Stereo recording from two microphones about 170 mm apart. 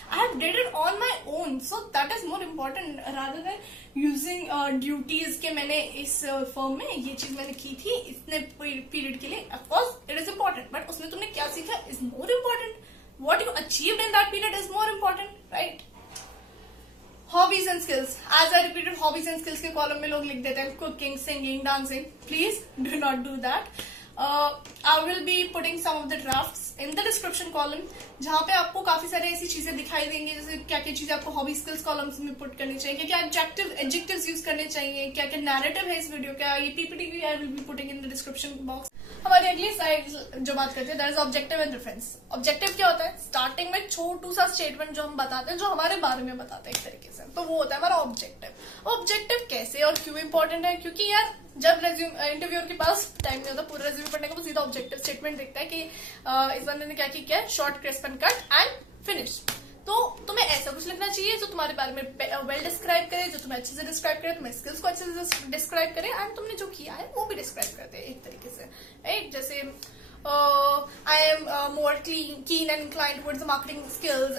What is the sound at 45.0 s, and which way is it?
Speech, 10° left (ahead or behind).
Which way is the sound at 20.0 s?
15° left (ahead or behind).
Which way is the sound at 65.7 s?
5° left (ahead or behind).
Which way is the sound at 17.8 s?
15° left (ahead or behind).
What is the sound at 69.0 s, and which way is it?
A woman's voice, 10° left (ahead or behind).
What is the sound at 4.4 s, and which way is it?
A woman's voice, 10° left (ahead or behind).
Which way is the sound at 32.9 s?
20° left (ahead or behind).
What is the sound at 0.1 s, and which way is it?
A woman's voice, 15° left (ahead or behind).